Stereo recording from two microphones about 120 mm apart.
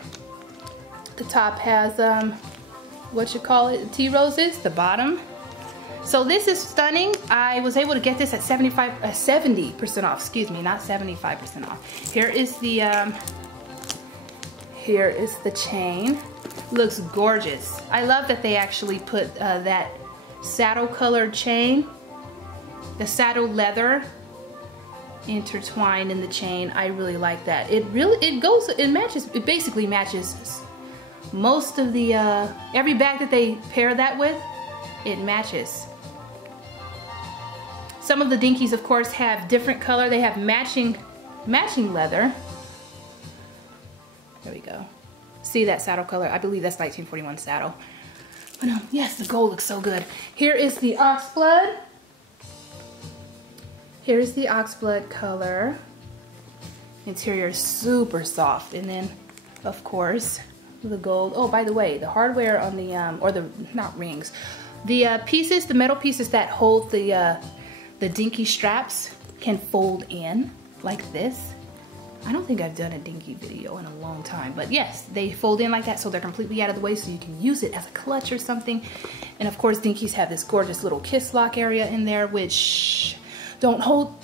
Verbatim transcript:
The top has, um, what you call it, tea roses, the bottom. So this is stunning. I was able to get this at seventy-five, uh, seventy percent off, excuse me, not seventy-five percent off. Here is the, um, here is the chain. Looks gorgeous. I love that they actually put uh, that saddle colored chain, the saddle leather intertwined in the chain. I really like that. It really, it goes, it matches, it basically matches most of the, uh, every bag that they pair that with, it matches. Some of the Dinkies, of course, have different color. They have matching, matching leather. There we go. See that saddle color? I believe that's nineteen forty-one saddle. But um, yes, the gold looks so good. Here is the oxblood. Here is the oxblood color. Interior is super soft. And then, of course, the gold. Oh, by the way, the hardware on the, um, or the, not rings, the uh, pieces, the metal pieces that hold the, uh, the Dinky straps can fold in like this. I don't think I've done a Dinky video in a long time, but yes, they fold in like that so they're completely out of the way so you can use it as a clutch or something. And of course, Dinkies have this gorgeous little kiss lock area in there, which don't hold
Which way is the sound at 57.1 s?
40° right (ahead or behind).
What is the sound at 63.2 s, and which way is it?
A woman's voice, 40° right (ahead or behind).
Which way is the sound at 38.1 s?
35° right (ahead or behind).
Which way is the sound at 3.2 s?
40° right (ahead or behind).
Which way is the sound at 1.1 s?
35° right (ahead or behind).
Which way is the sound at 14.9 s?
35° right (ahead or behind).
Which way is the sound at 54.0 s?
40° right (ahead or behind).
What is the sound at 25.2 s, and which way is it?
A woman's voice, 40° right (ahead or behind).